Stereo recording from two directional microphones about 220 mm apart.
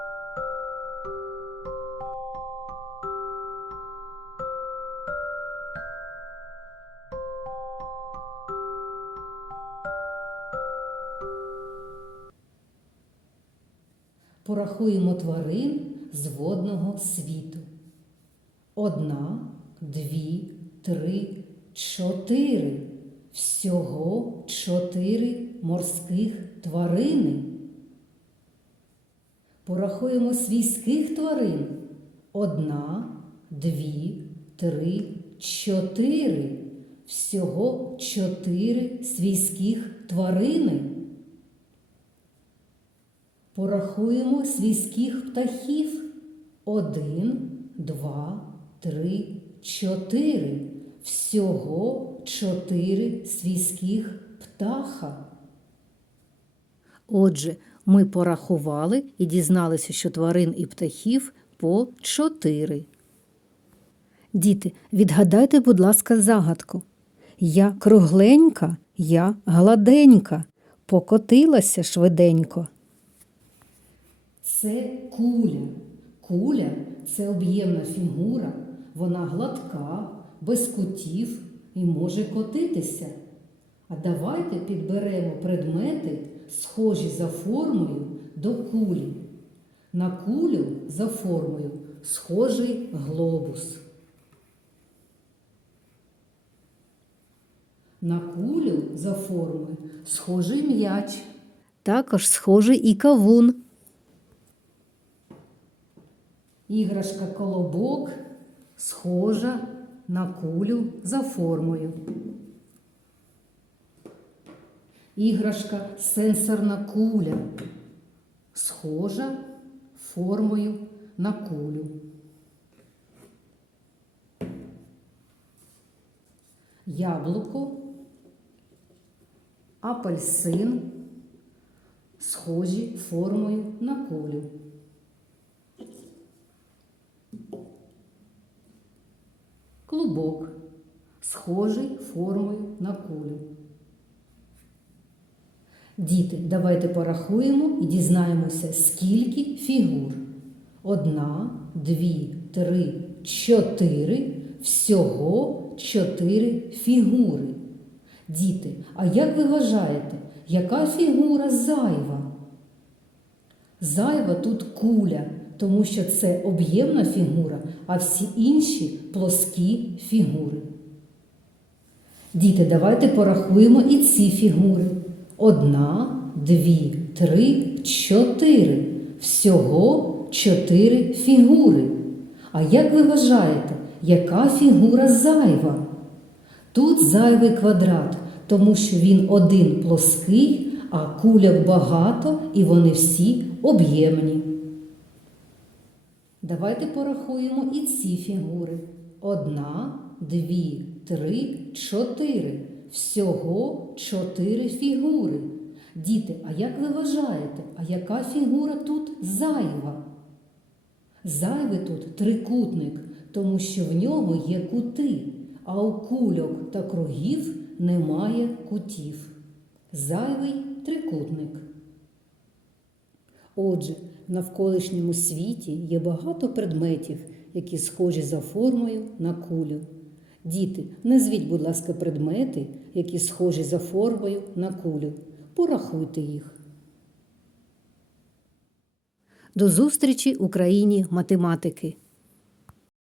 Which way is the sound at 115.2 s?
30° right (ahead or behind).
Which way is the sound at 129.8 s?
15° right (ahead or behind).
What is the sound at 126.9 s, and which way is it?
A man's voice, 25° right (ahead or behind).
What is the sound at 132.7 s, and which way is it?
Speech, 20° right (ahead or behind).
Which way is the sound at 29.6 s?
25° right (ahead or behind).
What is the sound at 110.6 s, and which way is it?
Speech, 10° right (ahead or behind).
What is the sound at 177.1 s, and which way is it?
A woman's voice, 25° right (ahead or behind).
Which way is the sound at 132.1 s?
15° right (ahead or behind).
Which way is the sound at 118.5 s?
15° right (ahead or behind).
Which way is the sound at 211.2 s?
25° right (ahead or behind).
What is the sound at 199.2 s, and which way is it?
A woman's voice, 25° right (ahead or behind).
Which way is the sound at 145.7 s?
20° right (ahead or behind).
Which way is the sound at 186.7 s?
25° right (ahead or behind).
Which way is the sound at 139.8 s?
10° right (ahead or behind).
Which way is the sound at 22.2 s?
25° right (ahead or behind).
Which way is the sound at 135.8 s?
Centre (ahead or behind).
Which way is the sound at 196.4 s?
20° right (ahead or behind).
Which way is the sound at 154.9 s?
25° right (ahead or behind).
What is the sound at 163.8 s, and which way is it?
A woman's voice, 20° right (ahead or behind).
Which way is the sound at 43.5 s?
25° right (ahead or behind).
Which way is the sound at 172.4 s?
20° right (ahead or behind).